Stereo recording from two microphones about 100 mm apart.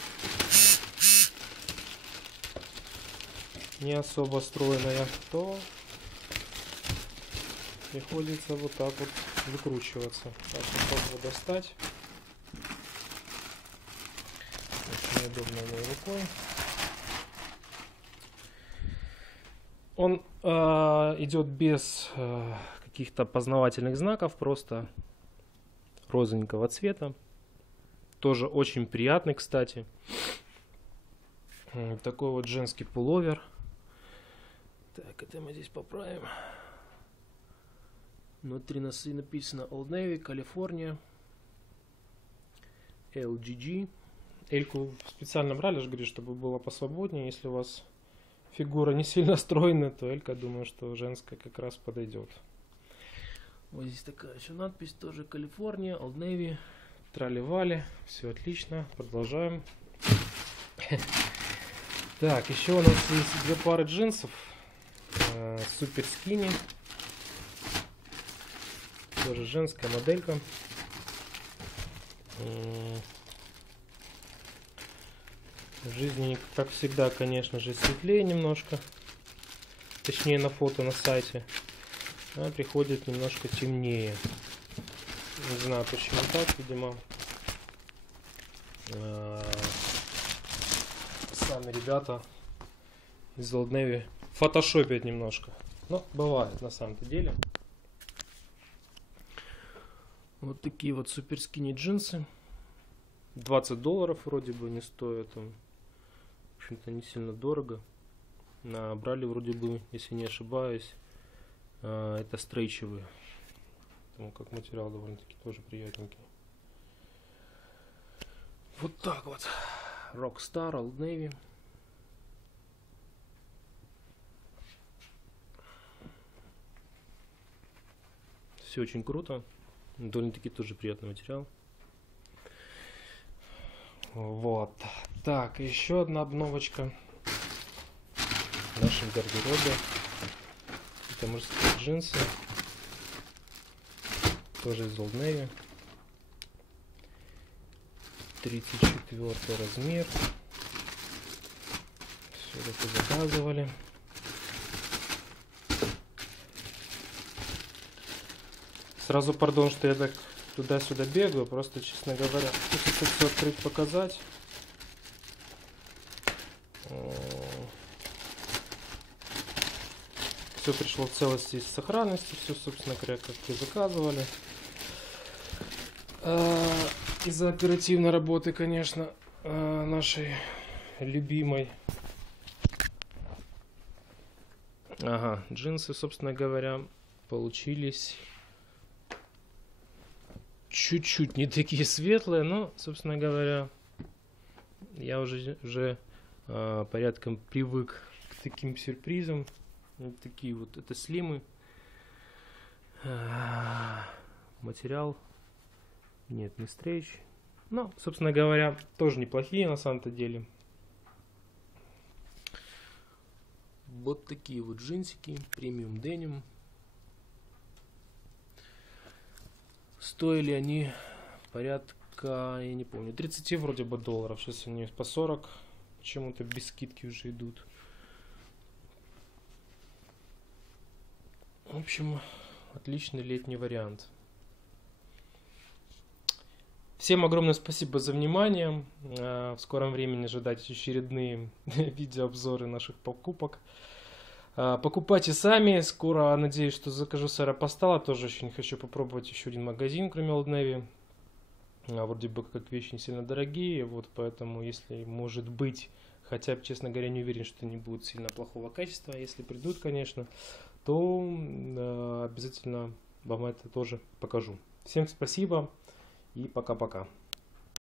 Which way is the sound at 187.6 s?
40° left (ahead or behind).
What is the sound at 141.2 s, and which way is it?
Speech, 5° right (ahead or behind).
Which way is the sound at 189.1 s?
5° left (ahead or behind).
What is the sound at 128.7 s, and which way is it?
Speech, 5° left (ahead or behind).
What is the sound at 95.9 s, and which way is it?
Speech, 25° left (ahead or behind).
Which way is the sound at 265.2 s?
45° left (ahead or behind).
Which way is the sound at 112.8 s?
10° left (ahead or behind).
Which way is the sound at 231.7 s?
5° left (ahead or behind).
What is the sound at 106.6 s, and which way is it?
Speech, 5° right (ahead or behind).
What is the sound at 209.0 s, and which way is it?
Speech, 25° left (ahead or behind).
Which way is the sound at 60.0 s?
10° right (ahead or behind).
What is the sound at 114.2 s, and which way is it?
Speech, 20° left (ahead or behind).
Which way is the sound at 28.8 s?
10° left (ahead or behind).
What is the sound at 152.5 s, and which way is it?
Speech, 15° right (ahead or behind).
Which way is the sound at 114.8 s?
30° left (ahead or behind).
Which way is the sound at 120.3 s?
5° left (ahead or behind).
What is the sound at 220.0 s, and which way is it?
Speech, 15° right (ahead or behind).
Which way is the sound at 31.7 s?
20° left (ahead or behind).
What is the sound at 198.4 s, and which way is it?
Speech, 20° left (ahead or behind).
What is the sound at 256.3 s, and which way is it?
Speech, 5° left (ahead or behind).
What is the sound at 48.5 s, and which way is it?
Speech, 25° left (ahead or behind).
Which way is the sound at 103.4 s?
10° left (ahead or behind).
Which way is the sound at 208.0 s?
5° right (ahead or behind).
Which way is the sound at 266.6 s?
25° left (ahead or behind).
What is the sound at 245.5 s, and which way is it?
Speech, 15° left (ahead or behind).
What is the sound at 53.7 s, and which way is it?
Speech, 15° left (ahead or behind).